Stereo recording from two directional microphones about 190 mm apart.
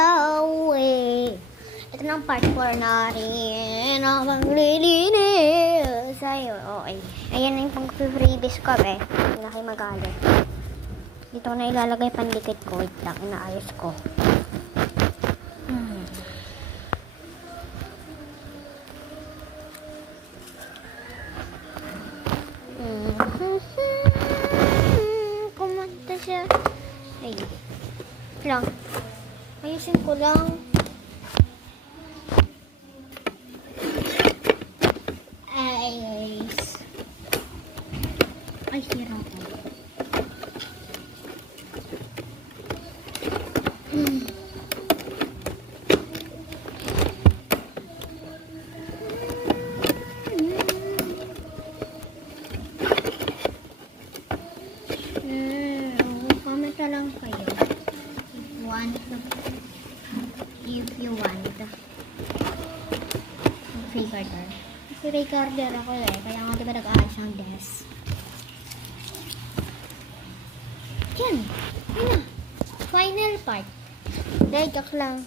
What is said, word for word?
away. Ito ng part four natin. Ako maglilinis sa'yo. Okay. Ayan na yung pang-freebies ko, eh. Hindi na kayo magalit. Dito ko na ilalagay pandikit ko. Wait lang, inaayos ko. Hmm. Mm-hmm. Kumanta siya. Ay. Lang. Ayusin ko lang. Ayos. Ay, hirang ko. Hmm. Hmm. Komenta lang kayo. If you want. If you want. Recorder. Kasi recorder ako eh. Kaya nga diba nag-aayos ang desk. Yan. Yan na. Final part. Dahil kak lang.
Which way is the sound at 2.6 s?
20° left (ahead or behind).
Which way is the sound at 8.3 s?
20° left (ahead or behind).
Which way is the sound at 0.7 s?
20° left (ahead or behind).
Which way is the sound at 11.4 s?
10° left (ahead or behind).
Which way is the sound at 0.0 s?
5° left (ahead or behind).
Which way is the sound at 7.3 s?
5° left (ahead or behind).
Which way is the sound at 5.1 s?
5° left (ahead or behind).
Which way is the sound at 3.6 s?
25° left (ahead or behind).